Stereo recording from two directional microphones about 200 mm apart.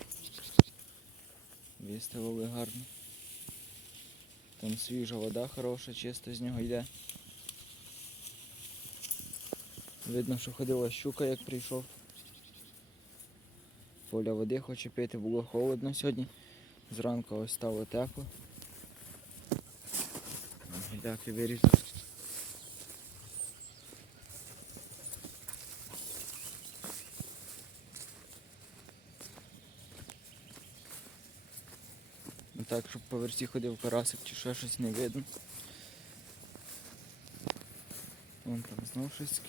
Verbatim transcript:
Виставили гарно. Там свіжа вода хороша, чисто з нього йде. Видно, що ходила щука, як прийшов. Поля води хоче пити, було холодно сьогодні. Зранку ось стало тепло. Гіляки вирізали. Так, щоб по версі ходив карасик чи ще щось не видно. Вон там знов щось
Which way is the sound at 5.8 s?
15° left (ahead or behind).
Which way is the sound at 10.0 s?
15° left (ahead or behind).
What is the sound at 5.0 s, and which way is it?
Speech, 10° left (ahead or behind).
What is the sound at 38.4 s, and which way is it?
Speech, 5° left (ahead or behind).